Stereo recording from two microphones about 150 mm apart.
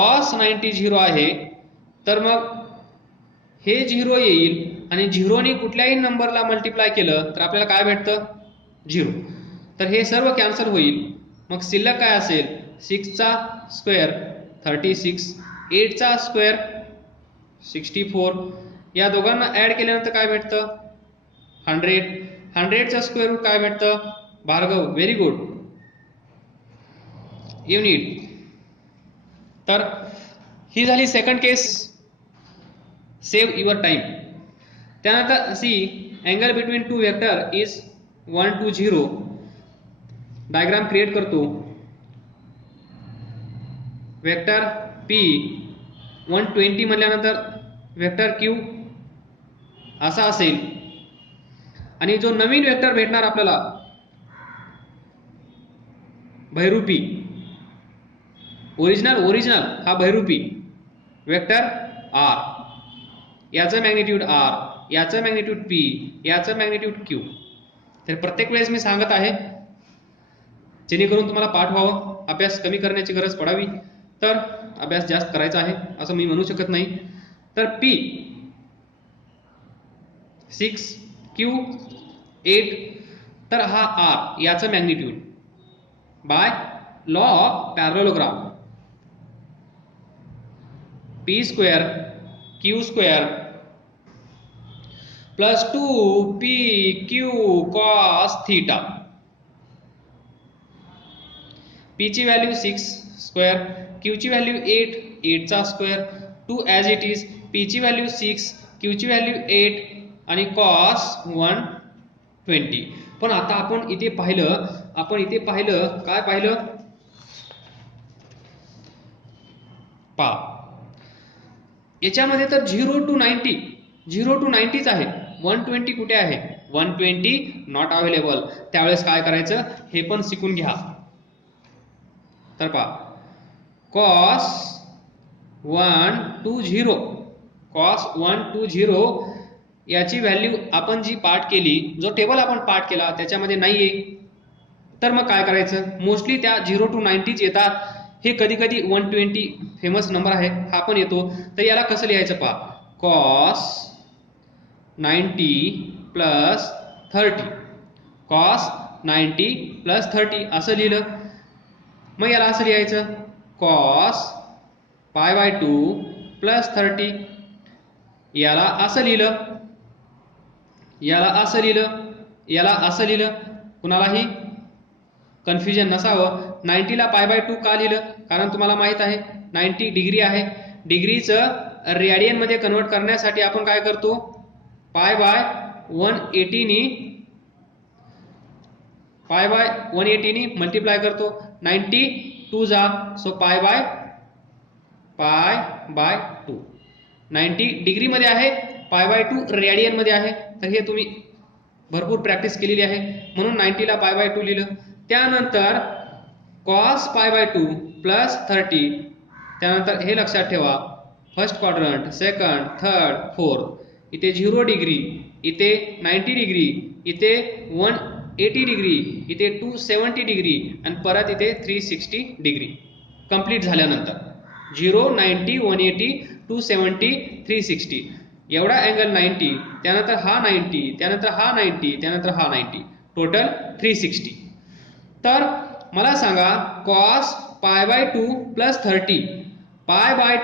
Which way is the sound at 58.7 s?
80° left.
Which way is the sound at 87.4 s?
75° left (ahead or behind).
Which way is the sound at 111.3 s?
60° left (ahead or behind).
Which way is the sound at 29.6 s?
55° left (ahead or behind).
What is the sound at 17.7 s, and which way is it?
A man's voice, 70° left (ahead or behind).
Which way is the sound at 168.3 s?
75° left (ahead or behind).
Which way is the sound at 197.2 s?
70° left (ahead or behind).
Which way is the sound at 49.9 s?
70° left (ahead or behind).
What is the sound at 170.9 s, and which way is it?
A man's voice, 70° left (ahead or behind).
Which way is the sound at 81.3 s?
75° left (ahead or behind).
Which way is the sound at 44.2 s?
80° left.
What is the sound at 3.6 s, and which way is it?
A man's voice, 65° left (ahead or behind).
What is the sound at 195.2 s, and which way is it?
Speech, 75° left (ahead or behind).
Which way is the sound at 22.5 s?
65° left (ahead or behind).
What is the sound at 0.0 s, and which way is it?
A man's voice, 50° left (ahead or behind).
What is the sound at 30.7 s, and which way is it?
A woman's voice, 50° left (ahead or behind).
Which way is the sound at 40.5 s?
80° left.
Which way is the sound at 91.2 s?
75° left (ahead or behind).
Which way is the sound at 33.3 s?
60° left (ahead or behind).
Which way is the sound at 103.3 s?
60° left (ahead or behind).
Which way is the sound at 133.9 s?
75° left (ahead or behind).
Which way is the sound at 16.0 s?
60° left (ahead or behind).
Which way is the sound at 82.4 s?
75° left (ahead or behind).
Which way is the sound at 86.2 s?
75° left (ahead or behind).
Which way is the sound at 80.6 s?
65° left (ahead or behind).